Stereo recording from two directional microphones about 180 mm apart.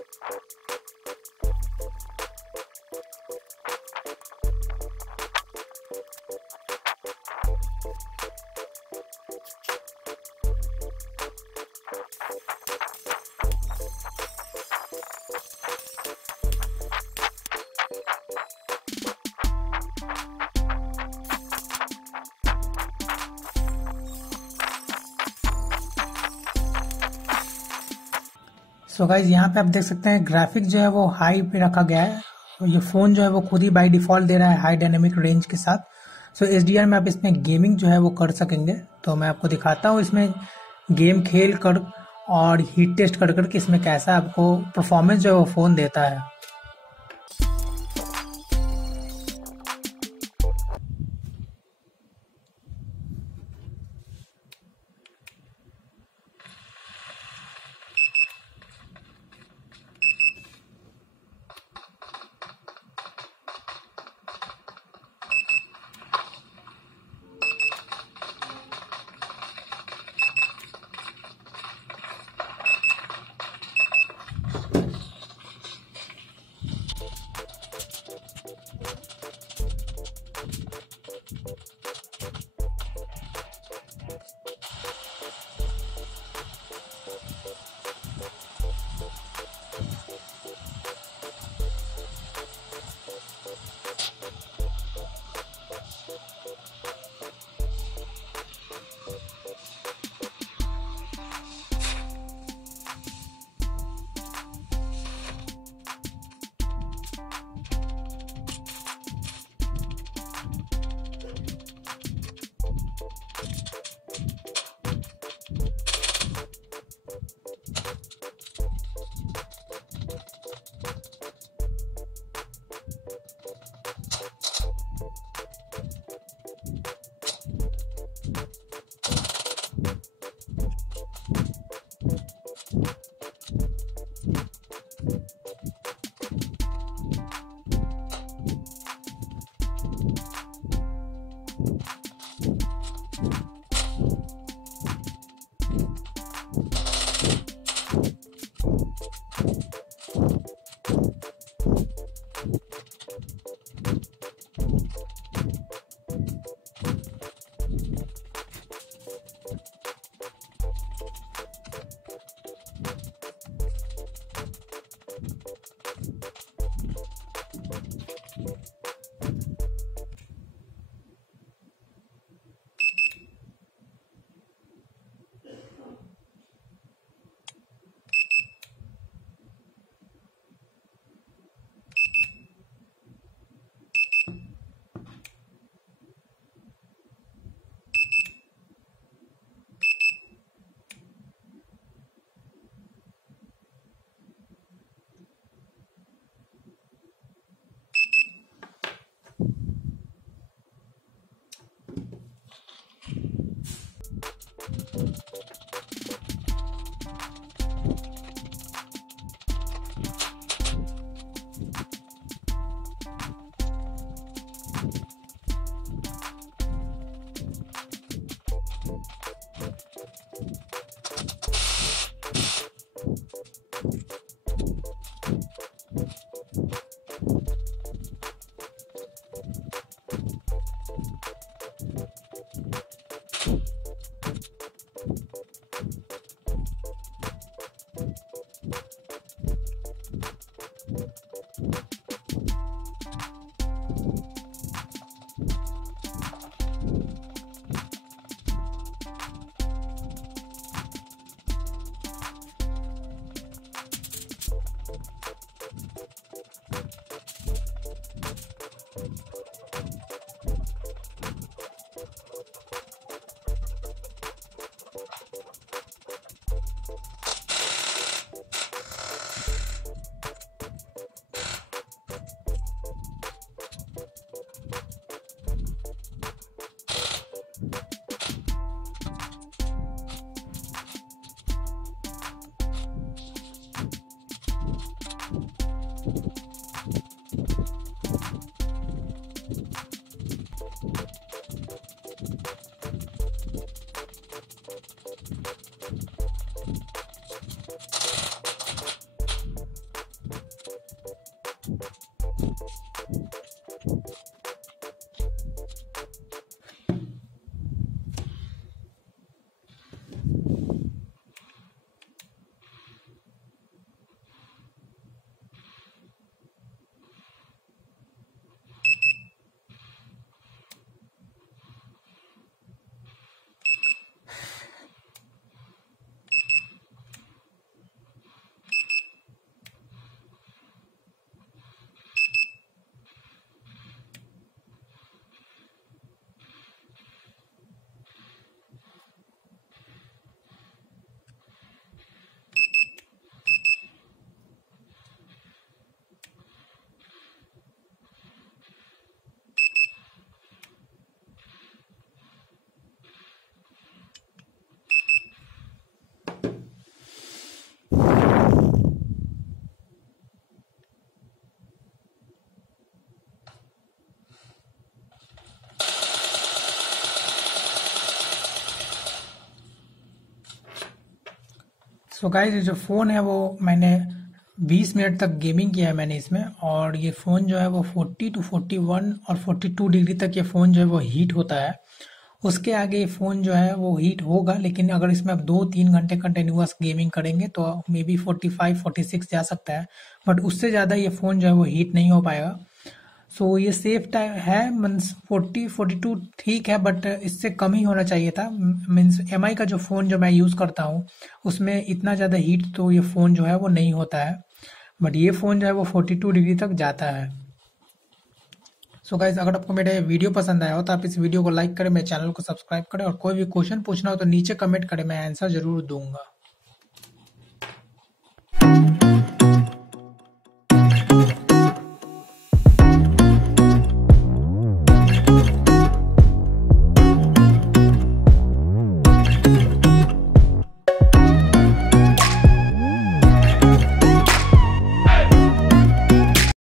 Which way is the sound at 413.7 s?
5° left (ahead or behind).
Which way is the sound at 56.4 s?
15° left (ahead or behind).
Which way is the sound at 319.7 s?
15° left (ahead or behind).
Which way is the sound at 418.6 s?
Centre (ahead or behind).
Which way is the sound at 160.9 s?
Centre (ahead or behind).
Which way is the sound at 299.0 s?
Centre (ahead or behind).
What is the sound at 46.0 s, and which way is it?
Speech, 10° left (ahead or behind).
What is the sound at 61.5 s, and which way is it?
Music, 15° left (ahead or behind).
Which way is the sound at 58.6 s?
10° left (ahead or behind).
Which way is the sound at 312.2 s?
15° left (ahead or behind).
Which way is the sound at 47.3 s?
Centre (ahead or behind).